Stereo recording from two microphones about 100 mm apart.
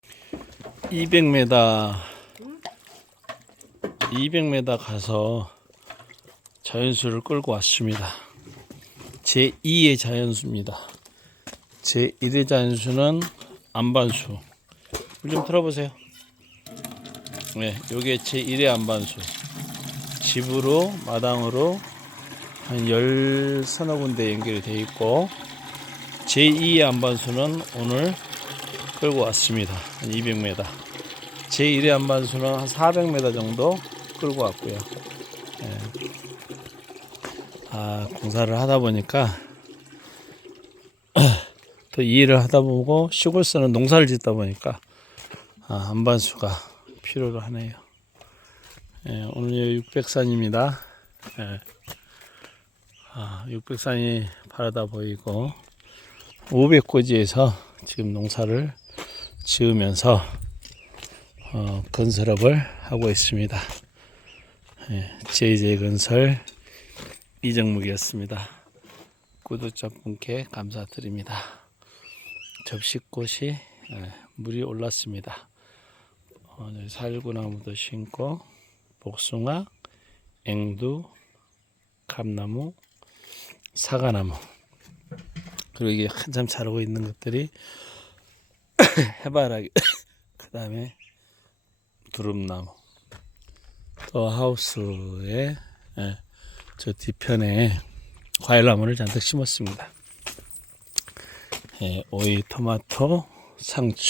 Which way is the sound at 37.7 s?
20° left (ahead or behind).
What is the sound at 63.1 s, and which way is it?
Speech, 25° left (ahead or behind).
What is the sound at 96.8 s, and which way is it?
Speech, 40° left (ahead or behind).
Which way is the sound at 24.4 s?
5° left (ahead or behind).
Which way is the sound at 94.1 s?
50° left (ahead or behind).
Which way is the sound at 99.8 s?
15° left (ahead or behind).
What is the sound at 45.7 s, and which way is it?
Speech, 35° left (ahead or behind).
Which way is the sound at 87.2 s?
40° left (ahead or behind).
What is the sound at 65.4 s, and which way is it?
Speech, 25° left (ahead or behind).